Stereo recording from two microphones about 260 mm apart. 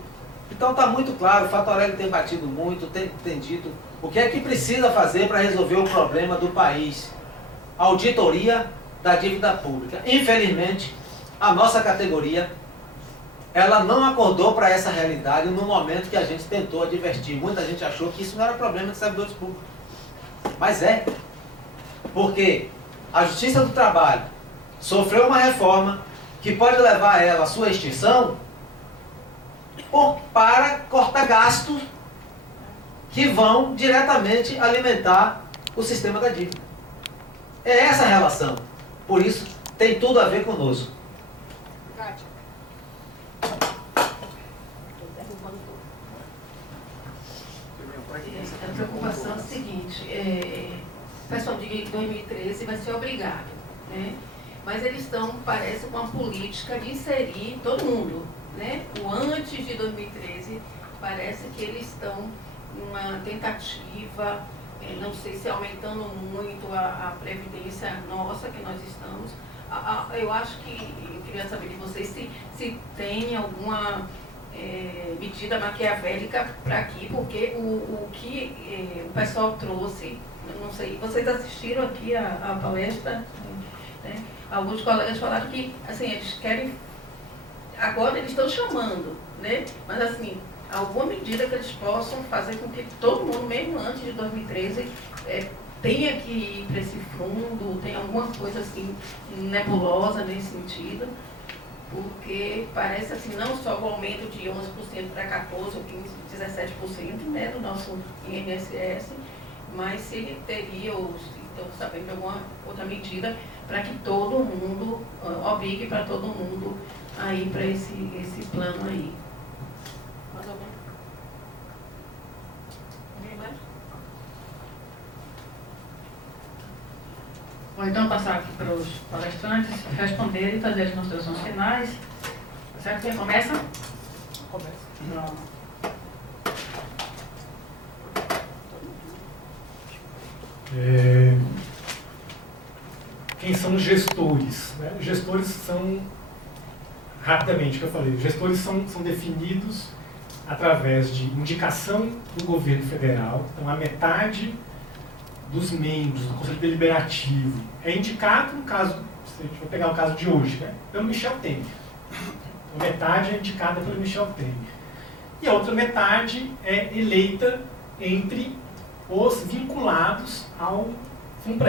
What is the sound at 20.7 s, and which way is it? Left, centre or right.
A man's voice, centre.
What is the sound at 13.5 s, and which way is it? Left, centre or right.
A man's voice, centre.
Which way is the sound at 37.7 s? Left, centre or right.
Centre.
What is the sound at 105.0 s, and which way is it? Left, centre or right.
Speech, centre.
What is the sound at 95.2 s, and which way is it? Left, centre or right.
Speech, centre.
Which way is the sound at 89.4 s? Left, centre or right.
Centre.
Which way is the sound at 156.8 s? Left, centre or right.
Centre.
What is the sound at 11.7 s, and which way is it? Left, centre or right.
A man's voice, centre.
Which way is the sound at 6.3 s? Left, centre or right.
Left.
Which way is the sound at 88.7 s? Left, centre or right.
Centre.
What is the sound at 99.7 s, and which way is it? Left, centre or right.
Speech, left.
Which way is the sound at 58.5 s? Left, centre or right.
Centre.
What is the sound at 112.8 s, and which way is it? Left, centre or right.
Speech, centre.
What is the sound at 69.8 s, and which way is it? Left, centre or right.
A woman's voice, centre.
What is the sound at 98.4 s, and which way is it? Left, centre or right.
Speech, centre.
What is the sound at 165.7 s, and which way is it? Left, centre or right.
Speech, centre.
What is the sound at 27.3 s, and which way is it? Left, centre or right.
Speech, centre.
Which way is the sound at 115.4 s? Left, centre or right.
Centre.